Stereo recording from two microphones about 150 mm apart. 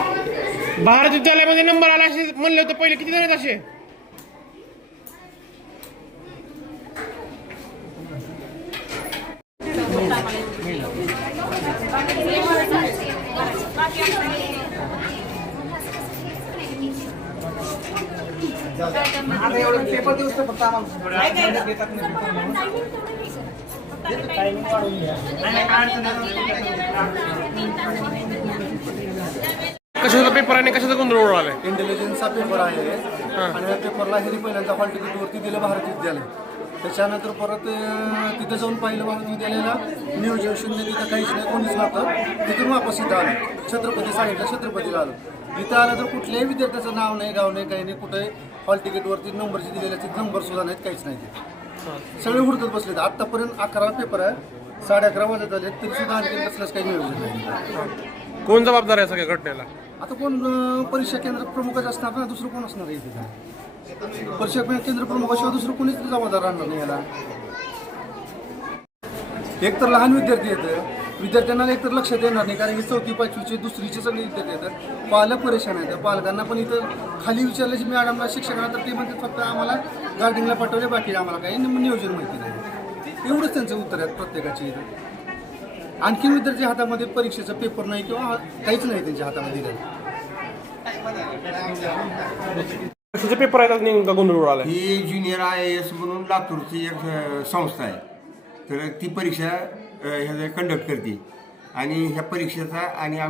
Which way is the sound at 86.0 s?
10° right (ahead or behind).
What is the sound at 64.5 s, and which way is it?
A man's voice, 10° right (ahead or behind).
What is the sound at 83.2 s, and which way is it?
Speech, 10° right (ahead or behind).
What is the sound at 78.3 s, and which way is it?
Speech, 35° right (ahead or behind).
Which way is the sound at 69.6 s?
5° right (ahead or behind).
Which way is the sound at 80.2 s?
10° right (ahead or behind).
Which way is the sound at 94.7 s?
Centre (ahead or behind).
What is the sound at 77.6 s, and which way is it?
Speech, centre (ahead or behind).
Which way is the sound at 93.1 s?
15° right (ahead or behind).